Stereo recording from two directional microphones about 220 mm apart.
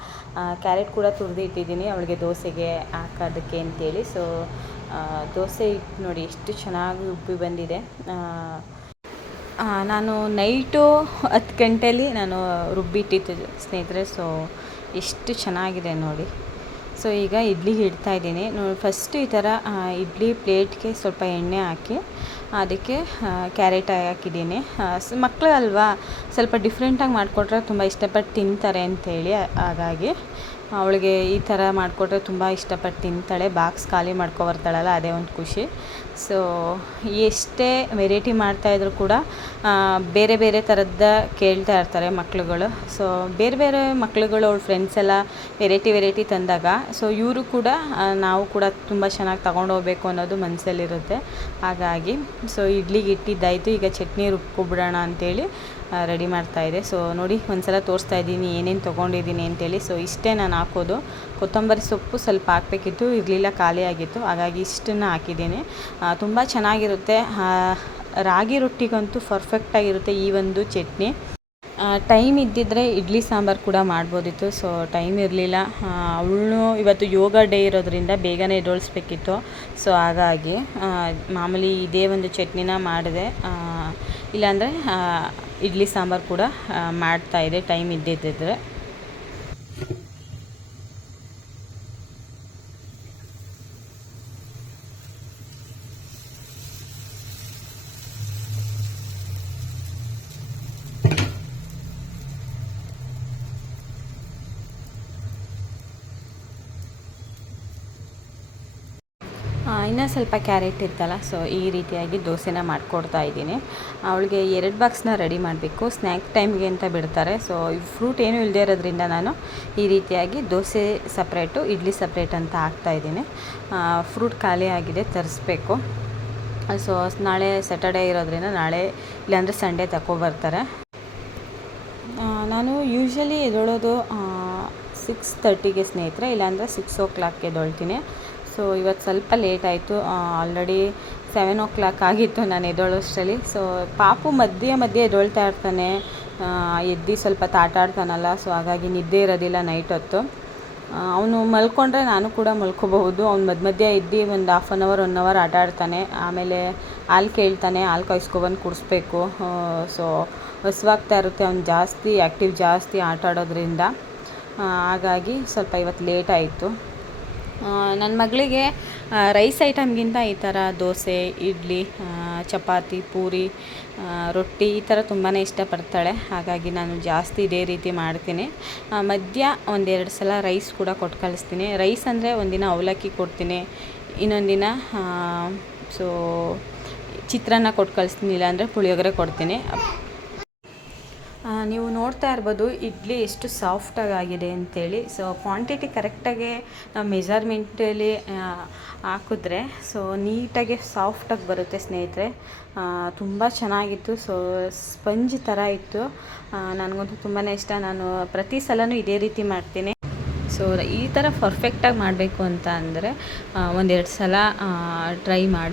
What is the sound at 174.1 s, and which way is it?
Speech, centre (ahead or behind).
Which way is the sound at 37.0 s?
Centre (ahead or behind).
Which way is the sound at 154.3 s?
10° right (ahead or behind).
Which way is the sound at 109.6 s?
10° right (ahead or behind).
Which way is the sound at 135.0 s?
10° right (ahead or behind).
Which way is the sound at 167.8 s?
25° left (ahead or behind).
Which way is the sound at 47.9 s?
5° right (ahead or behind).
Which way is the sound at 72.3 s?
5° right (ahead or behind).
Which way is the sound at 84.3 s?
5° right (ahead or behind).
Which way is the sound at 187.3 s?
5° right (ahead or behind).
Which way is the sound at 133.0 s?
15° right (ahead or behind).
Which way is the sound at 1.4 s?
20° left (ahead or behind).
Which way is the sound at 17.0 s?
Centre (ahead or behind).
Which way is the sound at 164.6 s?
15° right (ahead or behind).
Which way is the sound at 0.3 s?
5° right (ahead or behind).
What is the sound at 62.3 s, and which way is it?
A woman's voice, centre (ahead or behind).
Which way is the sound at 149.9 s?
10° right (ahead or behind).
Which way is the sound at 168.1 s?
10° left (ahead or behind).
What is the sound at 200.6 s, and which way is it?
A woman's voice, 10° right (ahead or behind).